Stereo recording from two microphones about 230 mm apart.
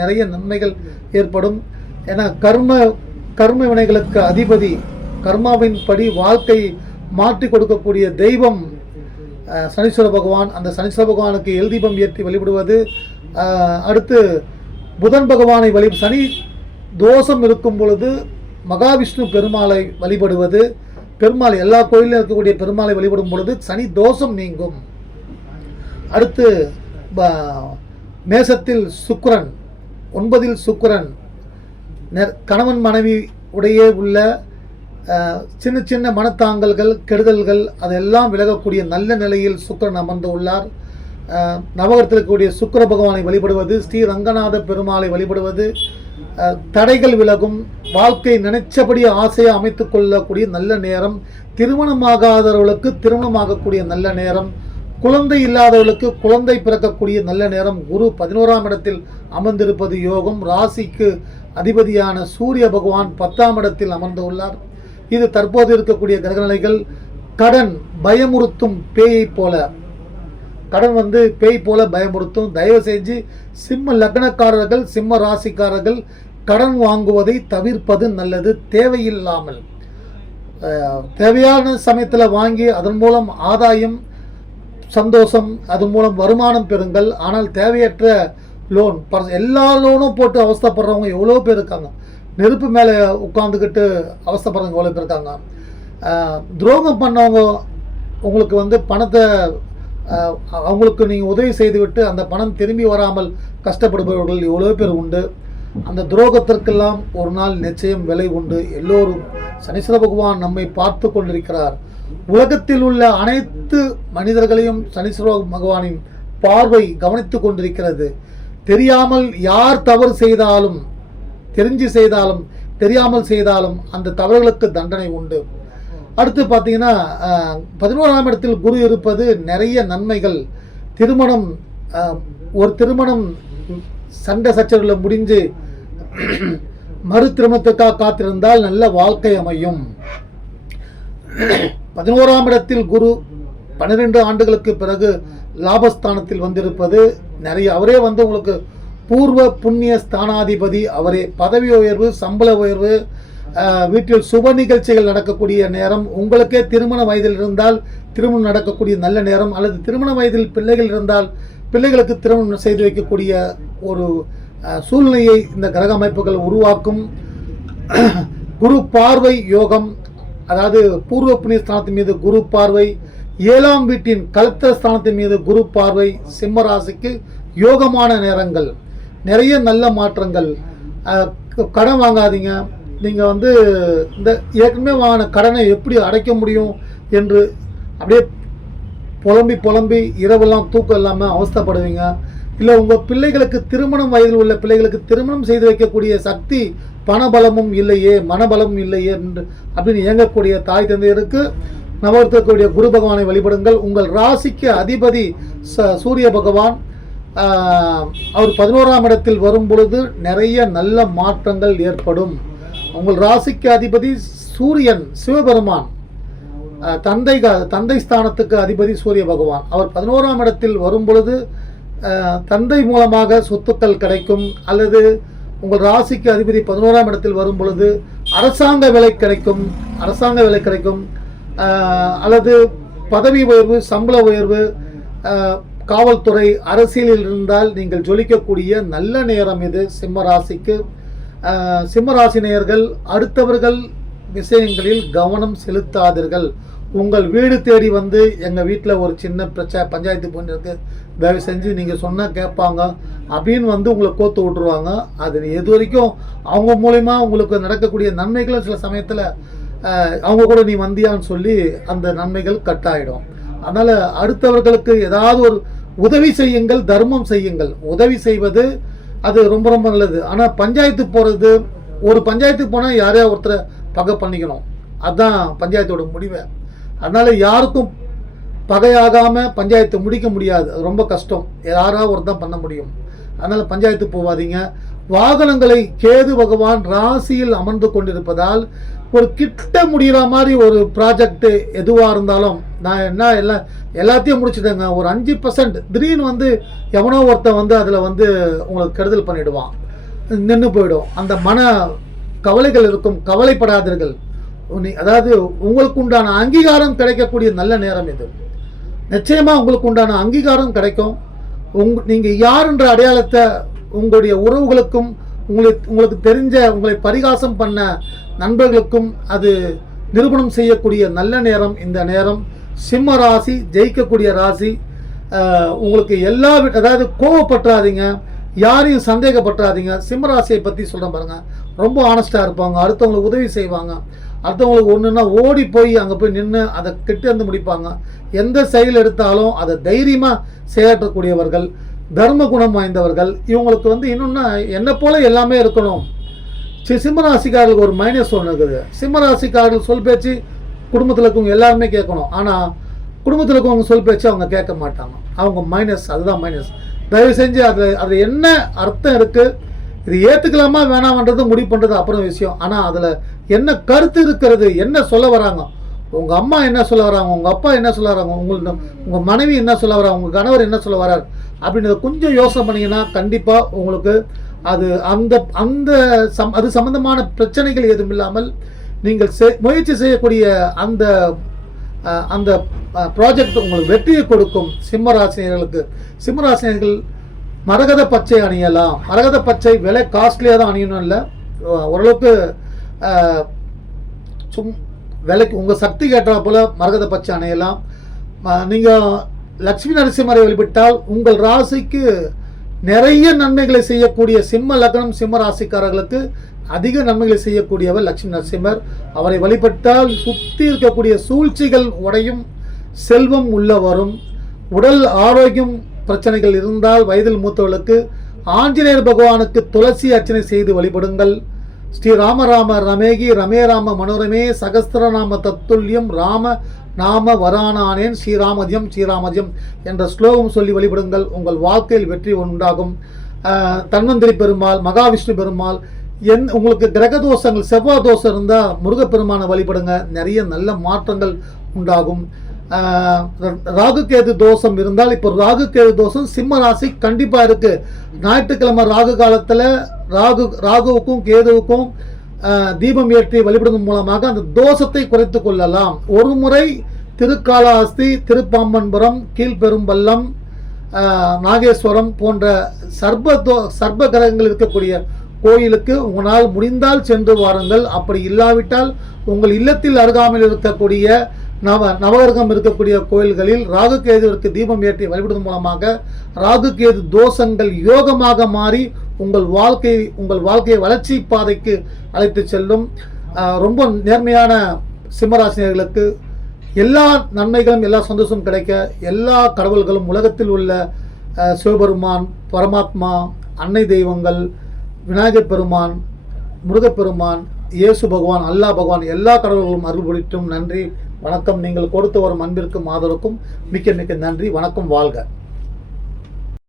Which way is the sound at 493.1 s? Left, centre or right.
Centre.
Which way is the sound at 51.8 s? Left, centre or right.
Centre.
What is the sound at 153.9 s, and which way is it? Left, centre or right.
Speech, centre.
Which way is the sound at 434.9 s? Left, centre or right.
Centre.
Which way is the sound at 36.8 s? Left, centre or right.
Centre.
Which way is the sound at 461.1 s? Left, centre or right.
Centre.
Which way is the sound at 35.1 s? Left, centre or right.
Centre.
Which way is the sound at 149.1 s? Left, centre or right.
Centre.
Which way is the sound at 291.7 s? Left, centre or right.
Centre.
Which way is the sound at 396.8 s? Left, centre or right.
Centre.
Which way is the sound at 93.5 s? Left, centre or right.
Centre.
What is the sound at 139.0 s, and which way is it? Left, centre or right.
Speech, centre.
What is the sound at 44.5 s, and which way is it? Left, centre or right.
Speech, centre.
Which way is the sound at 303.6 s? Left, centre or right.
Centre.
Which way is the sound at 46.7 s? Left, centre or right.
Centre.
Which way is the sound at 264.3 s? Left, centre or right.
Centre.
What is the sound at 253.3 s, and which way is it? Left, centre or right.
Speech, centre.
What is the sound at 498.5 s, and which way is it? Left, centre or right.
A man's voice, centre.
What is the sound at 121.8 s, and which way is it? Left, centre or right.
Speech, centre.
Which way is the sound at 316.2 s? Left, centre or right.
Centre.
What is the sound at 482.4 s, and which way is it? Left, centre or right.
Speech, centre.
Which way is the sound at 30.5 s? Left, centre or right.
Centre.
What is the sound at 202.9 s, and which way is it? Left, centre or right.
Speech, centre.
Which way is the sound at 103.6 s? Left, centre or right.
Centre.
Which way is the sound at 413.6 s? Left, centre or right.
Centre.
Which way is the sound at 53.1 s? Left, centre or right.
Centre.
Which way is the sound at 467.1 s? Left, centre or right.
Centre.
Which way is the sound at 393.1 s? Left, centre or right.
Centre.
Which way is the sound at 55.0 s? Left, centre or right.
Centre.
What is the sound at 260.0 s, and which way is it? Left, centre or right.
Speech, centre.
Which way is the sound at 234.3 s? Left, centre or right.
Centre.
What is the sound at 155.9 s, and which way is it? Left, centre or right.
Speech, centre.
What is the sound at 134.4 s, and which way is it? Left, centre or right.
Speech, centre.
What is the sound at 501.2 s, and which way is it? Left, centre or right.
Speech, centre.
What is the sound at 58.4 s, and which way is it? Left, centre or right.
Speech, centre.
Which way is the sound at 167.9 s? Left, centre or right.
Centre.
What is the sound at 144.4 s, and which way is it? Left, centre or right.
Speech, centre.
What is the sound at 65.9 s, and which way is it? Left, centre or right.
Speech, centre.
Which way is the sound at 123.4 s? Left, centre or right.
Centre.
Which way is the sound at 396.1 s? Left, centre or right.
Centre.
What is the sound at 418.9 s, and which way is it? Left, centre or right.
Speech, centre.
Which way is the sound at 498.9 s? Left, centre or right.
Centre.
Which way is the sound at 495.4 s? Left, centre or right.
Centre.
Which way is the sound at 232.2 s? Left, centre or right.
Centre.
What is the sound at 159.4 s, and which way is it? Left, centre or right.
Speech, centre.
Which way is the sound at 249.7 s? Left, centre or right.
Centre.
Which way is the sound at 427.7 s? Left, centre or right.
Centre.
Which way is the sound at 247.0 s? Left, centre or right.
Centre.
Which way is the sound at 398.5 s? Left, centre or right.
Centre.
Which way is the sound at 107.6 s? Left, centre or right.
Centre.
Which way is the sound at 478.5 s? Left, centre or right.
Centre.